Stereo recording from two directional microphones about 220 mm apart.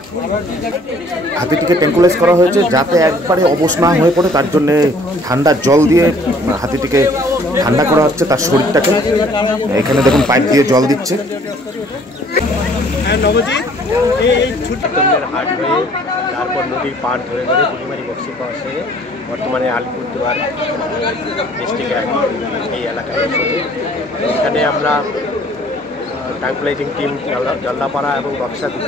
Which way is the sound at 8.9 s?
20° left (ahead or behind).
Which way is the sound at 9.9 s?
Centre (ahead or behind).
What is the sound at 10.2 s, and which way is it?
Speech, 15° right (ahead or behind).